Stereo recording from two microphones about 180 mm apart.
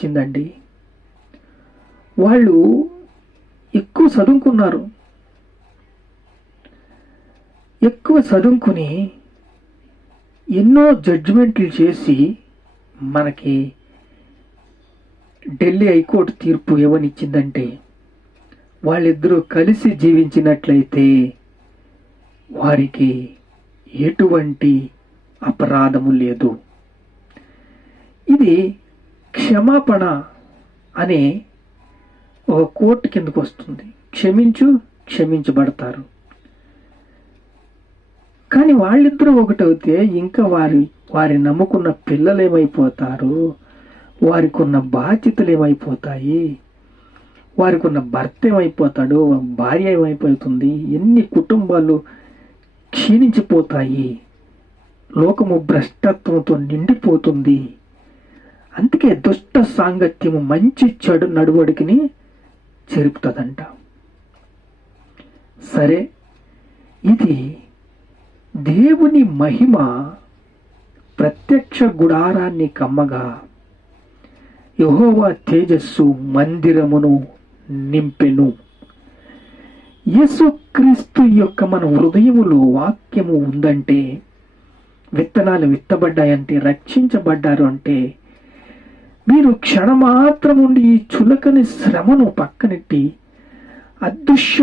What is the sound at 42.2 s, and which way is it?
Speech, 20° left (ahead or behind).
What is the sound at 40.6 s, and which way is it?
Speech, 15° left (ahead or behind).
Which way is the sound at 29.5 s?
15° left (ahead or behind).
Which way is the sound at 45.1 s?
20° left (ahead or behind).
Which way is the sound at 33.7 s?
Centre (ahead or behind).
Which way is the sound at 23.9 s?
5° left (ahead or behind).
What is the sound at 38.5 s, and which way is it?
Speech, 5° left (ahead or behind).